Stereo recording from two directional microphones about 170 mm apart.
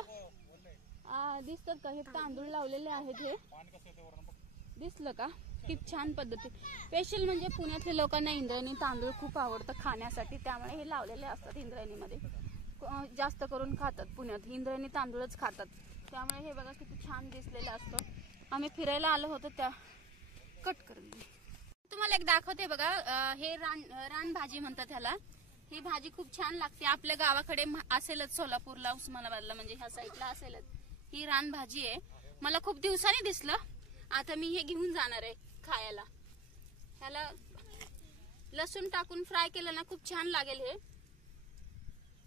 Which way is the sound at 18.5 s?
5° right (ahead or behind).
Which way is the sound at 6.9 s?
40° right (ahead or behind).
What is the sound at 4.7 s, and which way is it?
Speech, 35° right (ahead or behind).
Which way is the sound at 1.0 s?
40° right (ahead or behind).